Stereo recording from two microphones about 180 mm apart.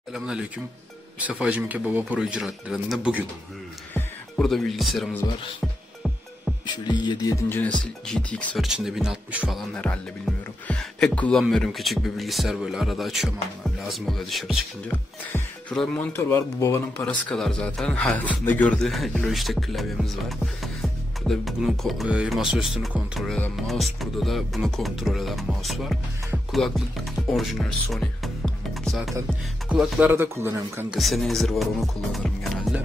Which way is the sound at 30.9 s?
Centre (ahead or behind).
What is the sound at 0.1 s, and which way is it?
Music, 5° right (ahead or behind).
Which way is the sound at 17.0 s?
5° left (ahead or behind).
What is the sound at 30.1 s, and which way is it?
Speech, 15° right (ahead or behind).